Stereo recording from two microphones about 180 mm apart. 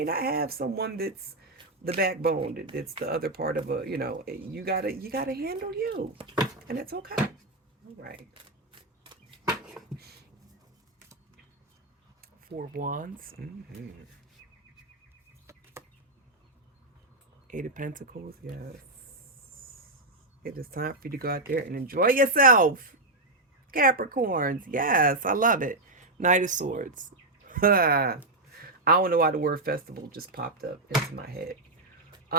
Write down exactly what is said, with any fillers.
And I have someone that's the backbone. It's the other part of a, you know, you gotta, you gotta handle you. And it's okay. All right. Four of Wands. Mm-hmm. Eight of Pentacles. Yes. It is time for you to go out there and enjoy yourself. Capricorns. Yes, I love it. Knight of Swords. I don't know why the word festival just popped up into my head.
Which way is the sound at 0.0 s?
55° right (ahead or behind).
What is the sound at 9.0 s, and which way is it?
Shuffling cards, 20° right (ahead or behind).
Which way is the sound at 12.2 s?
55° right (ahead or behind).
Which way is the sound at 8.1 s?
30° right (ahead or behind).